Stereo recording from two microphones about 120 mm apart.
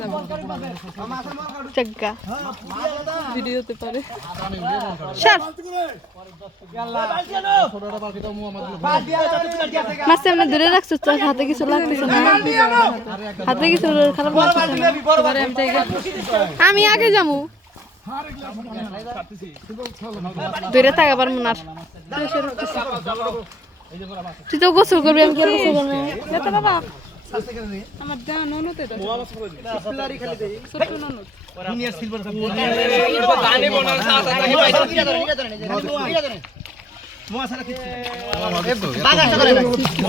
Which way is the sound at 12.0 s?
35° right (ahead or behind).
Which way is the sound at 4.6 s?
40° right (ahead or behind).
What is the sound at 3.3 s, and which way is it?
Speech, 25° left (ahead or behind).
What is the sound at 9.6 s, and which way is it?
Speech, 15° right (ahead or behind).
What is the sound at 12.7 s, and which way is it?
A child's voice, 25° right (ahead or behind).